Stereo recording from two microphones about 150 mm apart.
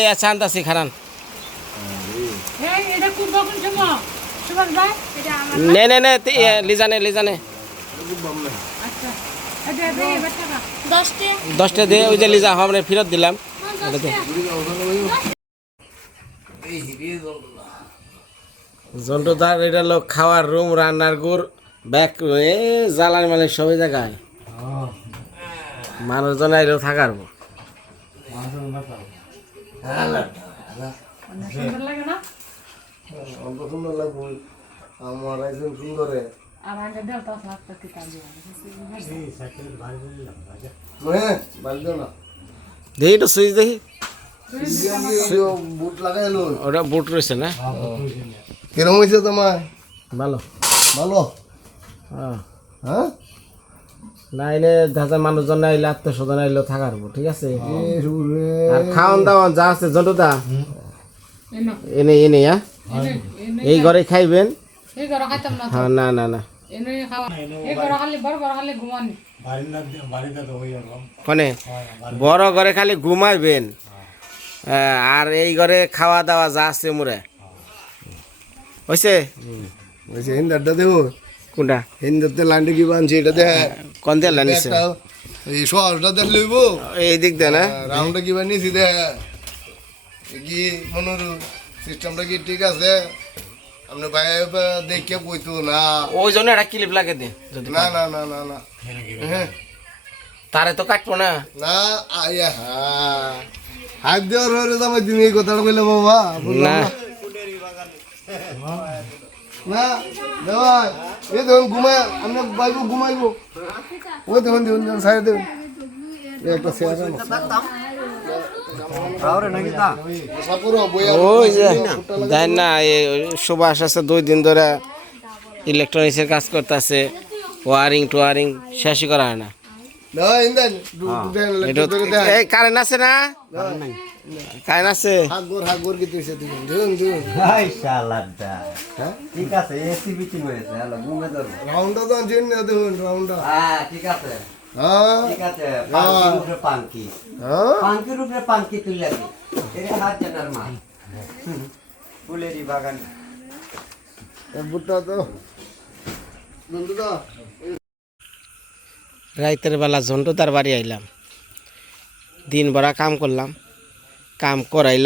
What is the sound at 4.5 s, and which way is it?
Speech, 15° right (ahead or behind).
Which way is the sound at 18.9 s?
35° left (ahead or behind).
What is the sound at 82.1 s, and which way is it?
Speech, 60° left (ahead or behind).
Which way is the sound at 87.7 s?
15° left (ahead or behind).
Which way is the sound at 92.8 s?
40° left (ahead or behind).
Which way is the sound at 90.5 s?
30° left (ahead or behind).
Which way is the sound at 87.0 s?
20° left (ahead or behind).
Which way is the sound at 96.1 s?
10° left (ahead or behind).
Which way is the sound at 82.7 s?
40° left (ahead or behind).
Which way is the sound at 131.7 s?
25° left (ahead or behind).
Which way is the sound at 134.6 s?
20° left (ahead or behind).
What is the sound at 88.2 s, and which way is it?
A man's voice, 35° left (ahead or behind).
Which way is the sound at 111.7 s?
5° left (ahead or behind).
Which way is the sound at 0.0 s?
5° right (ahead or behind).